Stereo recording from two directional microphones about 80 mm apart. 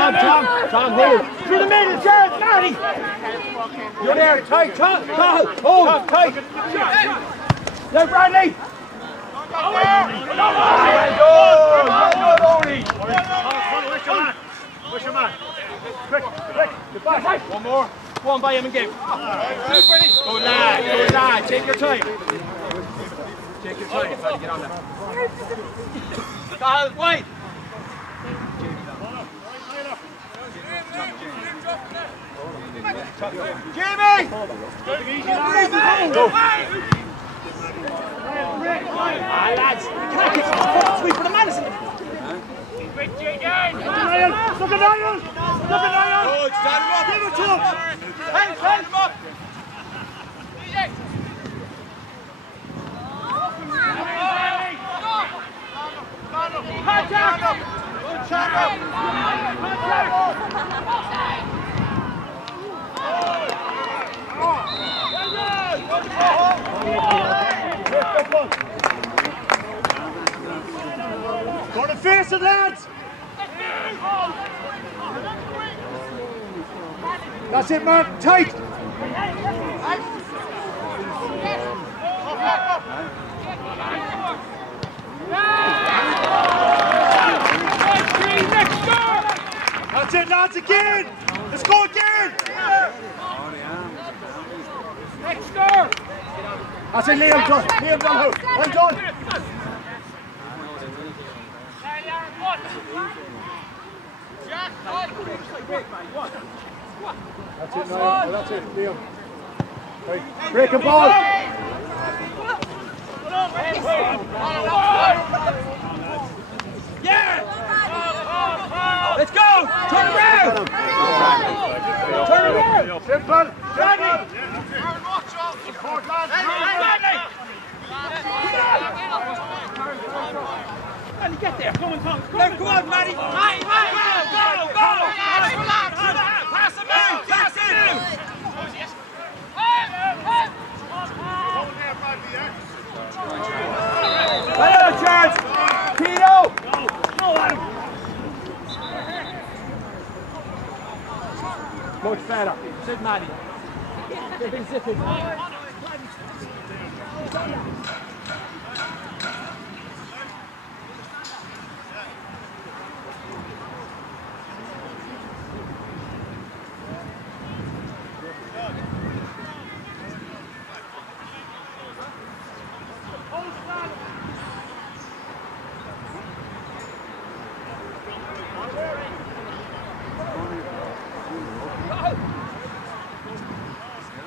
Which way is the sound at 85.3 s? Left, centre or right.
Right.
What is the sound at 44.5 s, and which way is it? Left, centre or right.
Speech, right.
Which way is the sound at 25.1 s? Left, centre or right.
Right.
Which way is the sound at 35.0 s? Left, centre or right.
Right.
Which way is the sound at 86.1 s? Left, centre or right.
Centre.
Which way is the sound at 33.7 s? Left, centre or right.
Centre.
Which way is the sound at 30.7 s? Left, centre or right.
Right.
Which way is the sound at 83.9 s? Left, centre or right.
Centre.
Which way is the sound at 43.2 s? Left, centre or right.
Centre.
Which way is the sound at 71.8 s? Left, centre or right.
Right.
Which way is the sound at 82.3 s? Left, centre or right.
Centre.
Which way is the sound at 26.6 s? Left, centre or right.
Centre.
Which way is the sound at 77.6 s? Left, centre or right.
Right.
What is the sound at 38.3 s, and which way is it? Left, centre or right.
Speech, centre.